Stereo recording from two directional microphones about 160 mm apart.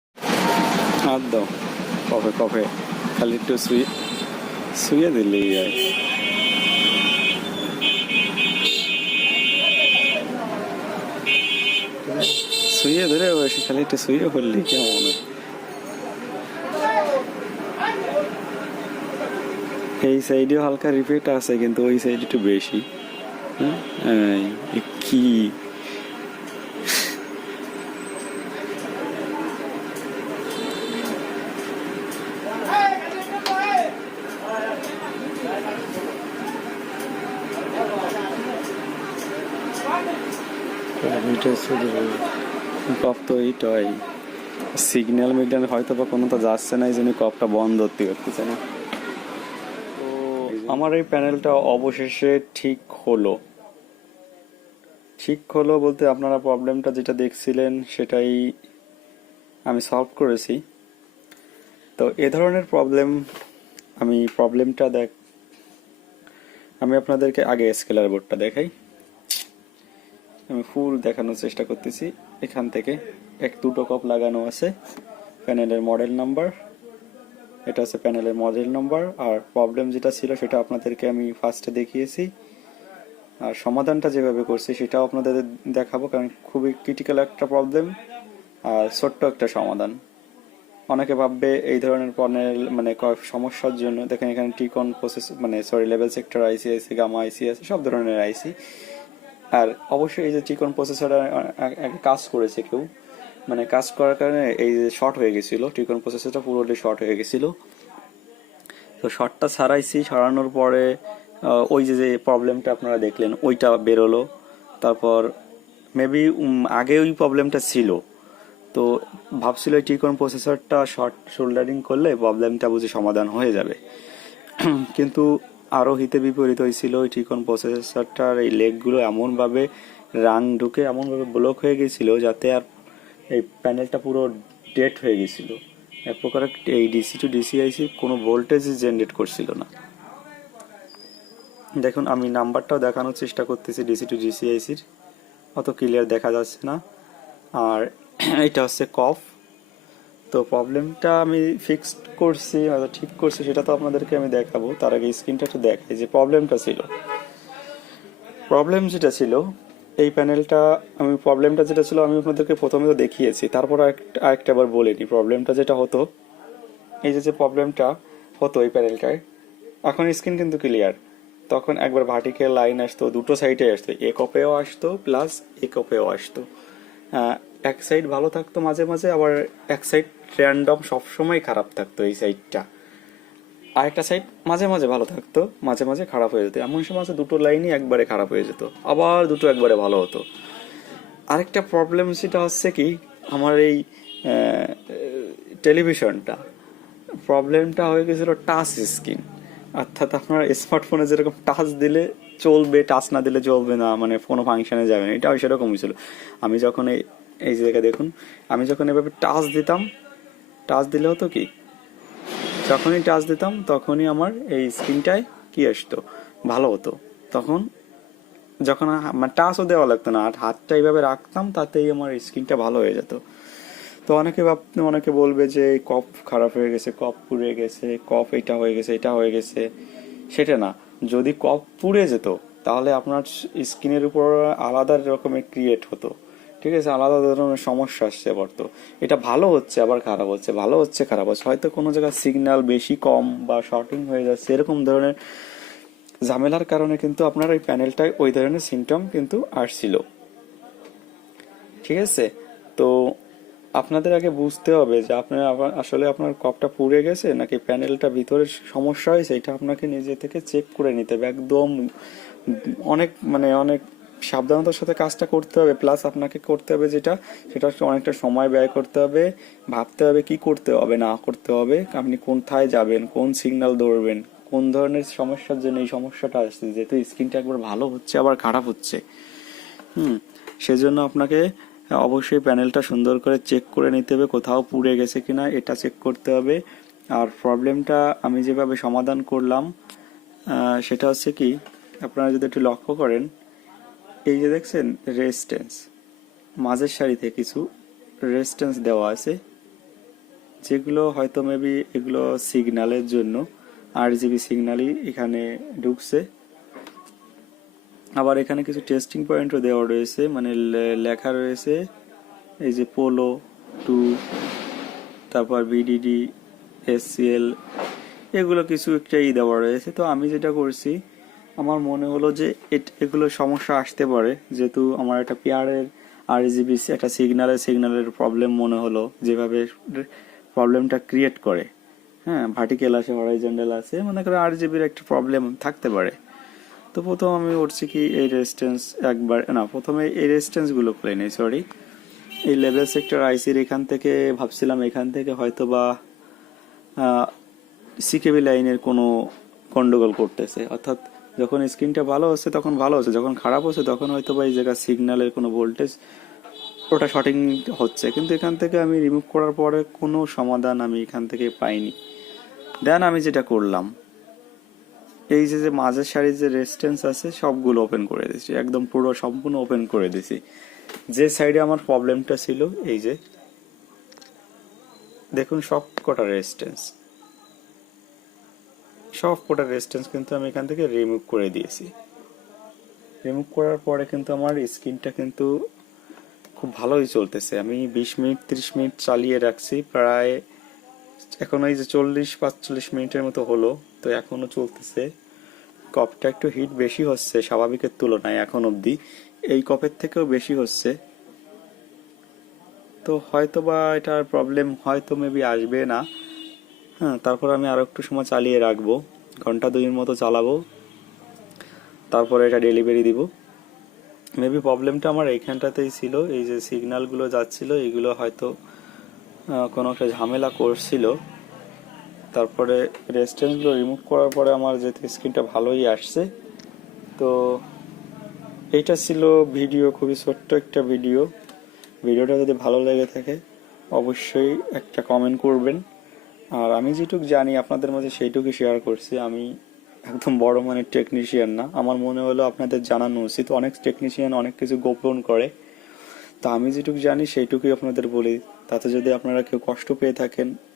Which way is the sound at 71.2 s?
Centre (ahead or behind).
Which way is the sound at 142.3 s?
5° left (ahead or behind).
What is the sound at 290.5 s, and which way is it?
Speech, 35° left (ahead or behind).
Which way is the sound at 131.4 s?
5° left (ahead or behind).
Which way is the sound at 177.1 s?
Centre (ahead or behind).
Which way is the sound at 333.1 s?
25° right (ahead or behind).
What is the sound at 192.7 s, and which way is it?
A woman's voice, 15° left (ahead or behind).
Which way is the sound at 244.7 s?
20° left (ahead or behind).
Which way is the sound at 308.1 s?
5° right (ahead or behind).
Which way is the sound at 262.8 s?
25° left (ahead or behind).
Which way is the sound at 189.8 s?
10° left (ahead or behind).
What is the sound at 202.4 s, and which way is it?
Speech, 5° left (ahead or behind).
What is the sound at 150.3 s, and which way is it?
Speech, 25° left (ahead or behind).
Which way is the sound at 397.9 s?
30° left (ahead or behind).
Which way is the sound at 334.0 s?
10° right (ahead or behind).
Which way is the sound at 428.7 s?
15° left (ahead or behind).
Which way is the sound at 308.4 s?
5° right (ahead or behind).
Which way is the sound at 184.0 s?
5° left (ahead or behind).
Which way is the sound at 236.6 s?
Centre (ahead or behind).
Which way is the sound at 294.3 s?
Centre (ahead or behind).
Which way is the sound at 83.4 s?
5° left (ahead or behind).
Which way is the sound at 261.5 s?
25° left (ahead or behind).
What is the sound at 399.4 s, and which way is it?
Speech, 10° left (ahead or behind).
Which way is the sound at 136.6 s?
10° left (ahead or behind).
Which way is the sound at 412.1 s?
10° left (ahead or behind).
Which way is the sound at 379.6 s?
5° left (ahead or behind).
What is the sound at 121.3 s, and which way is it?
Speech, 20° right (ahead or behind).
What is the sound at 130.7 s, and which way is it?
A man's voice, 10° right (ahead or behind).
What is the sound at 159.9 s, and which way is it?
Speech, 20° left (ahead or behind).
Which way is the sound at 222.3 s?
20° left (ahead or behind).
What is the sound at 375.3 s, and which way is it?
Speech, centre (ahead or behind).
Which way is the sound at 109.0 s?
5° right (ahead or behind).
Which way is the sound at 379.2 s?
5° left (ahead or behind).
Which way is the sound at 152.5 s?
Centre (ahead or behind).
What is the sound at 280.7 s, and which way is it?
Speech, 50° left (ahead or behind).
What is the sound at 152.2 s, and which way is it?
Speech, 15° left (ahead or behind).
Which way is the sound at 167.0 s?
Centre (ahead or behind).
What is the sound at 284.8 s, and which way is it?
Speech, 35° left (ahead or behind).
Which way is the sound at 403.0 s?
5° left (ahead or behind).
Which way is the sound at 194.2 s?
10° left (ahead or behind).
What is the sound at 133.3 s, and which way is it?
A man's voice, 15° right (ahead or behind).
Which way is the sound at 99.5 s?
5° left (ahead or behind).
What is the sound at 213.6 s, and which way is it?
Speech, 20° left (ahead or behind).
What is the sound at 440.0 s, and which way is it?
Speech, 15° left (ahead or behind).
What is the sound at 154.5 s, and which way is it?
Speech, 15° left (ahead or behind).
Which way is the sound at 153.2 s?
15° left (ahead or behind).